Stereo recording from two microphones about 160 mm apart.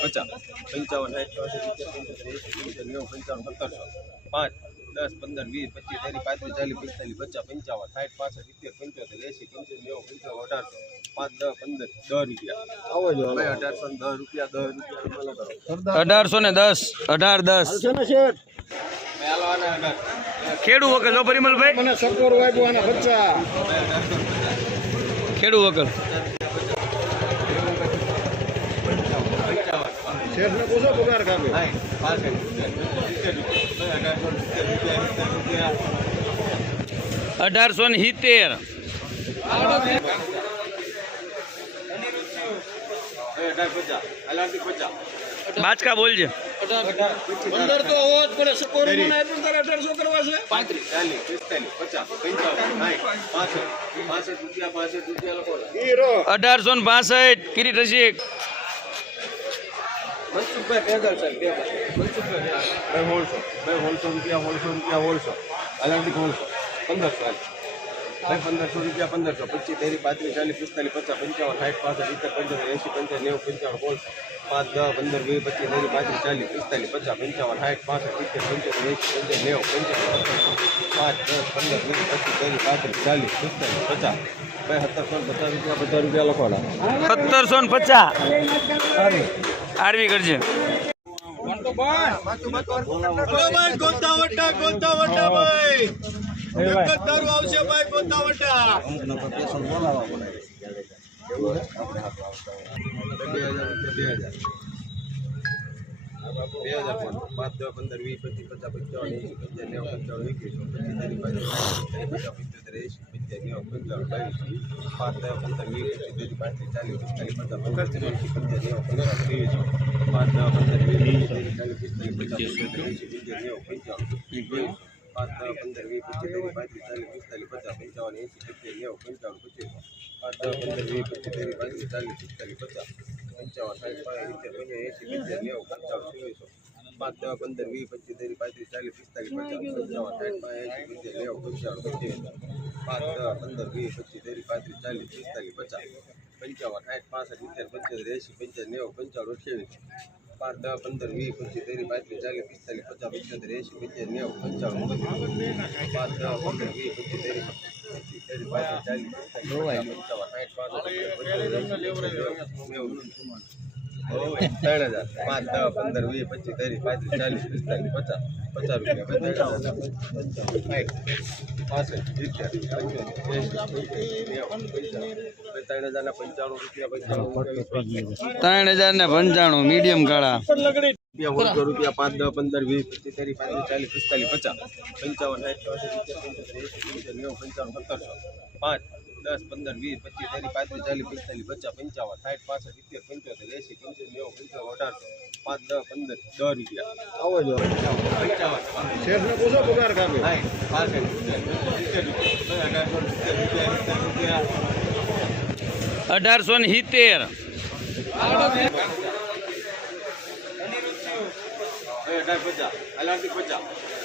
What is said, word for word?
પચાસ પંચાવન સાઠ નેવું પંચાવન સત્તરસો પાંચ દસ પંદર વીસ પચીસ ત્રીસ પાંત્રીસ ચાલીસ પિસ્તાલીસ પચાસ પંચાવન સાઠ પાસઠ સિત્તેર પંચોતેર એસી પંચોતેર નેવું પંચાવન અઢારસો પાંચ દસ પંદર દસ રૂપિયા અઢારસો ને દસ રૂપિયા દસ રૂપિયા અઢારસો ને દસ અઢાર દસ ખેડૂ વકલ નો પરિમલભાઈ મને સકોર વાગ્યાના બચ્ચા ખેડૂ વકલ શેઠ ને પૂછો પગાર કાપે અઢારસો ને સિત્તેર બાચકા બોલજે પંદર તો હોવો જ પડે સકોર મને આપ્યું તારે અઢારસો કરવા છે પાંત્રીસ ચાલીસ પિસ્તાલીસ પચાસ પંચાવન સાઠ પાસઠ પાસઠ રૂપિયા પાસઠ રૂપિયા લખો અઢારસો ને પાસઠ કિરીટ રસિક મનસુખભાઈ પેદલ સાહેબ બે મનસુખભાઈ હોલસો બે હોલસો રૂપિયા હોલસો રૂપિયા હોલસો અલાંટી હોલસો પંદરસો ભાઈ પંદરસો રૂપિયા પંદરસો પચીસ ત્રીસ પાંત્રીસ ચાલીસ પિસ્તાલીસ પચાસ પંચાવન સાઠ પાસઠ સિત્તેર પંચોતેર એસી પંચાવન નેવું પંચાવન હોલસો પાંચ દસ પંદર વીસ પચીસ ત્રીસ પાંત્રીસ ચાલીસ પિસ્તાલીસ પચાસ પંચાવન સાઠ પાસઠ સિત્તેર પંચોતેર એસી પંચાવન નેવું પંચાવન પાંચ દસ પંદર વીસ પચીસ ત્રીસ પાંત્રીસ ચાલીસ પિસ્તાલીસ પચાસ ભાઈ સત્તરસો ને પચાસ રૂપિયા પચાસ રૂપિયા લખવાના સત્તરસો ને પચાસ આરવી કરજે બે હજાર પાંચ દસ પંદર વીસ પચીસ પચાસ પંચાવન એસી પંચાવન નેવું પંચાવન એકવીસો પચીસ તારીખ પચાસ પંચોતેર એસી પંચાવન નેવું પંચાવન બાવીસ પાંચ દસ પંદર વીસ પચીસ ત્રીસ પાંત્રીસ ચાલીસ પિસ્તાલીસ પચાસ પંચાવન એસી પંચાવન નેવું પંચાવન ત્રેવીસ પાંચ દસ પંદર વીસ પચીસ ચાલીસ પિસ્તાલીસ પચાસ પંચોતેર એસી પંચાવન નેવું પંચાવન પાંચ દસ પંદર વીસ પચીસ ત્રીસ પાંત્રીસ ચાલીસ પિસ્તાલીસ પચાસ પંચાવન એસી પંચાવન નેવું પંચાવન પચીસ પાંચ દસ પંદર વીસ પચીસ ત્રીસ પાંત્રીસ ચાલીસ પિસ્તાલીસ પચાસ પંચાવન સાઠ સિત્તેર પંચાવન એસી પંચાવન નેવું પંચાવન ચોવીસો પાંચ દસ પંદર વીસ પચીસ ત્રીસ પાંત્રીસ ચાલીસ પિસ્તાલીસ પચાસ પંચાવન સાઠ એસી પંચાવન નેવું પંચાવન પચીસ પાંચ દસ પંદર વીસ પચીસ ત્રીસ પાંત્રીસ ચાલીસ પિસ્તાલીસ પચાસ પંચાવન સાઠ પાસઠ સિત્તેર પંચોતેર એસી પંચાવન નેવું પંચાવન અઠ્યાવીસ પાંચ દસ પંદર વીસ પચીસ ત્રીસ પાંત્રીસ ચાલીસ પિસ્તાલીસ પચાસ પંચોતેર એસી પંચાવન નેવું પંચાવન પાંચ દસ પંદર વીસ પચીસ ત્રીસ ત્રીસ પાંત્રીસ ચાલીસ પંચાવન સાઠ પાસઠ નેવું ત્રણ હજાર પાંચ દસ પંદર વીસ પચીસ ત્રીસ પાંત્રીસ ચાલીસ પિસ્તાલીસ પચાસ પચાસ રૂપિયા પાસઠ સિત્તેર ત્રણ હજાર ના પંચાણું રૂપિયા ત્રણ હજાર ને પંચાણું મીડિયમ કાળા રૂપિયા રૂપિયા પાંચ દસ પંદર વીસ પચીસ ત્રીસ પાંત્રીસ ચાલીસ પિસ્તાલીસ પચાસ પંચાવન સાઠ નેવું પંચાવન સત્તરસો પાંચ દસ પંદર વીસ પચીસ ત્રીસ પાંત્રીસ ચાલીસ પિસ્તાલીસ પચાસ પંચાવન સાઠ પાસઠ સિત્તેર પંચોતેર એસી પંચોતેર નેવું પંચાવન અઢારસો પાંચ દસ પંદર દસ રૂપિયા પંચાવન શેઠ ને પૂછો પગાર કાપે અઢારસો ને સિત્તેર પચાસ પચાસ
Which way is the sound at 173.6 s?
40° right (ahead or behind).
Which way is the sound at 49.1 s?
85° right.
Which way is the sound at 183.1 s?
40° right (ahead or behind).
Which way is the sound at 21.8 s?
75° right (ahead or behind).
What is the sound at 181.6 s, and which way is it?
A man's voice, 10° left (ahead or behind).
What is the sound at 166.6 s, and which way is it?
Speech, 25° right (ahead or behind).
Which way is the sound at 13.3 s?
10° right (ahead or behind).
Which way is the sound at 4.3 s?
5° right (ahead or behind).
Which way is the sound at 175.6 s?
30° right (ahead or behind).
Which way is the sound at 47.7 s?
90° right.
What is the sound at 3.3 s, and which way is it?
A man's voice, 15° right (ahead or behind).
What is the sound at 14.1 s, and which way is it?
A man's voice, 10° left (ahead or behind).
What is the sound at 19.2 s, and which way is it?
A man's voice, 30° right (ahead or behind).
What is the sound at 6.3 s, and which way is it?
A man's voice, 35° right (ahead or behind).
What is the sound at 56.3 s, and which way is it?
A man's voice, centre (ahead or behind).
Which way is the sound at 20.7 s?
20° right (ahead or behind).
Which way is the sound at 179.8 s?
Centre (ahead or behind).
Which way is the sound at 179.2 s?
15° left (ahead or behind).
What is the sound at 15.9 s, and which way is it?
A man's voice, 5° right (ahead or behind).